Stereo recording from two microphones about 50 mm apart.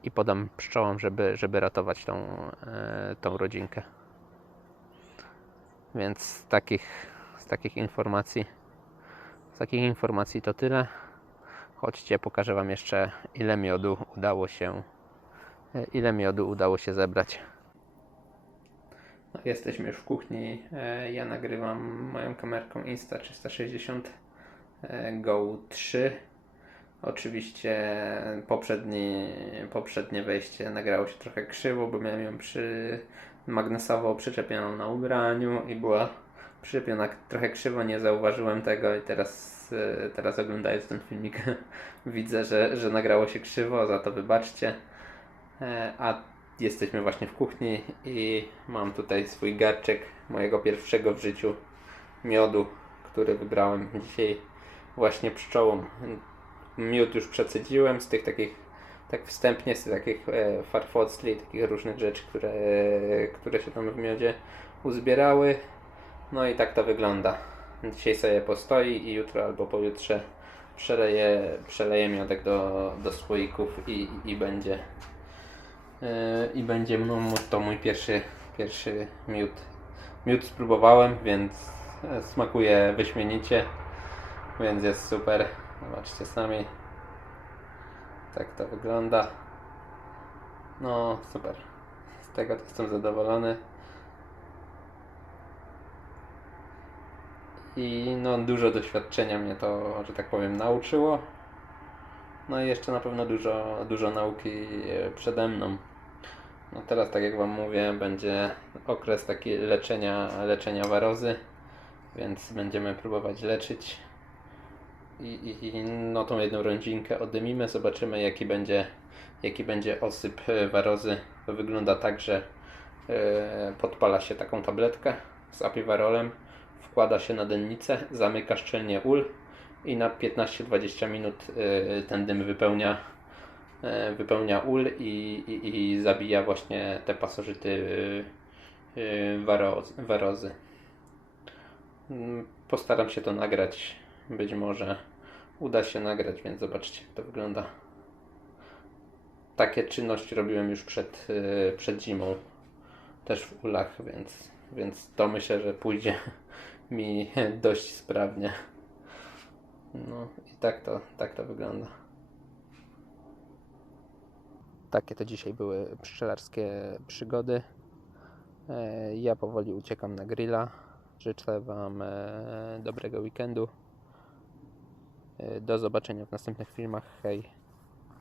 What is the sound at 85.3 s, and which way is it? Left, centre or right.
Speech, right.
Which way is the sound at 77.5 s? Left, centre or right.
Centre.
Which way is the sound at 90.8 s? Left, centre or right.
Right.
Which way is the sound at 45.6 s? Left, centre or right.
Right.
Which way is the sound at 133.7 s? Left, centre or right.
Right.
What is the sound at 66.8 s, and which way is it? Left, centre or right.
Speech, right.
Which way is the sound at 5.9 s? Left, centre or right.
Right.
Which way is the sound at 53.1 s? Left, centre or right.
Right.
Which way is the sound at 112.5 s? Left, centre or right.
Right.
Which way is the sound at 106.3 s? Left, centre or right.
Right.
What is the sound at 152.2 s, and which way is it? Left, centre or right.
Speech, centre.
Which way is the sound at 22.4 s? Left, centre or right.
Right.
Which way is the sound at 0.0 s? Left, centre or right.
Right.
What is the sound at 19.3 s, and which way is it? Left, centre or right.
Speech, right.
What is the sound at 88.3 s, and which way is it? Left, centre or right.
Speech, right.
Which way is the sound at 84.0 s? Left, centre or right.
Right.